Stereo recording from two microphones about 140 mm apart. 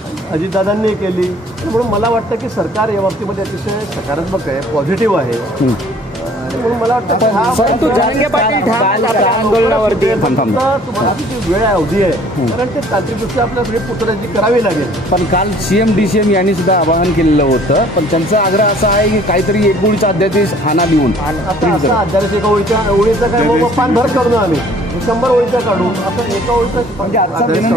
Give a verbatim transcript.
अजितदादांनी केली. म्हणून मला वाटतं की सरकार या बाबतीमध्ये अतिशय सकारात्मक आहे, पॉझिटिव्ह आहे. म्हणून मला वाटतं आंदोलनावरती तुम्हाला वेळ अवधी आहे, कारण ते तांत्रिकदृष्ट्या आपल्याला पुतळ्याची करावी लागेल. पण काल सीएम डीसीएम यांनी सुद्धा आवाहन केलेलं होतं, पण त्यांचा आग्रह असा आहे की काहीतरी एक ओळीचा अध्यादेश आणा लिहून. आता असा अध्यादेश एका ओळीचा ओळीचा काय पान भर करू ना आम्ही शंभर ओळीचा काढू, आपण एका ओळीचा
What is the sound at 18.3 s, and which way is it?
Speech, 85° left.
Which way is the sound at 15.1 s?
75° left (ahead or behind).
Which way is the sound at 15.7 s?
90° left.